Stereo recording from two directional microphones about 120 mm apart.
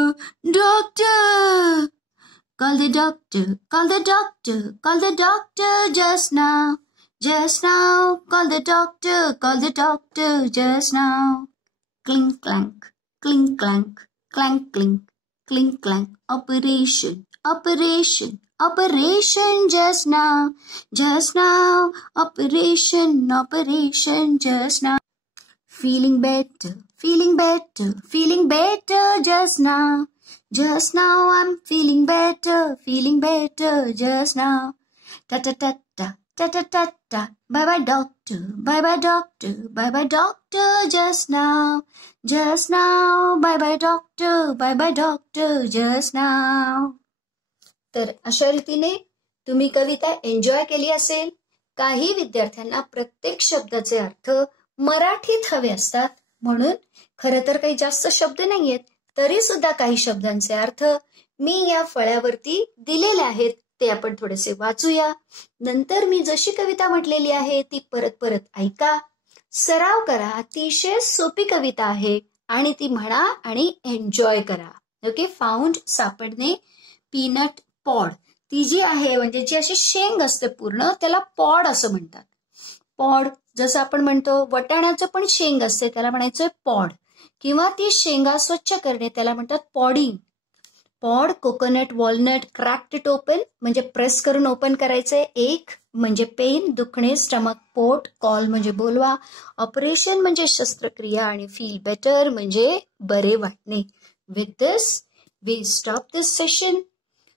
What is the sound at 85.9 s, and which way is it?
Speech, 45° left (ahead or behind).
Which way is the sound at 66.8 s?
45° left (ahead or behind).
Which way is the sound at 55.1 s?
20° left (ahead or behind).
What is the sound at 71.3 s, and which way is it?
A woman's voice, 50° left (ahead or behind).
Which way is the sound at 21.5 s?
35° left (ahead or behind).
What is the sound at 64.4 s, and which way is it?
A woman's voice, 35° left (ahead or behind).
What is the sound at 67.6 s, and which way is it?
Speech, 55° left (ahead or behind).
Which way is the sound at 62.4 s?
45° left (ahead or behind).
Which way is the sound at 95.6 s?
55° left (ahead or behind).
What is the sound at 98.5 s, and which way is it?
Speech, 70° left (ahead or behind).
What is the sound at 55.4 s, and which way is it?
Speech, 60° left (ahead or behind).